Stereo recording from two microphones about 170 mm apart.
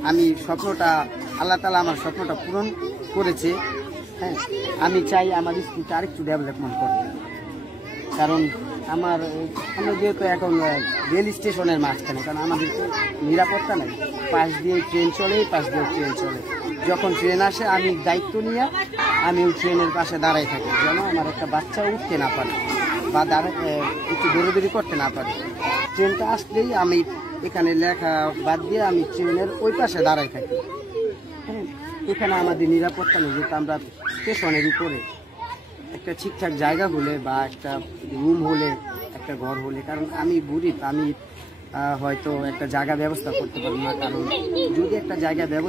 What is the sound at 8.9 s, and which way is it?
Speech, centre (ahead or behind).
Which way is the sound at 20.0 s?
Centre (ahead or behind).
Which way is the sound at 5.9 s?
15° left (ahead or behind).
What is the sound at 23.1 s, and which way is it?
Speech, centre (ahead or behind).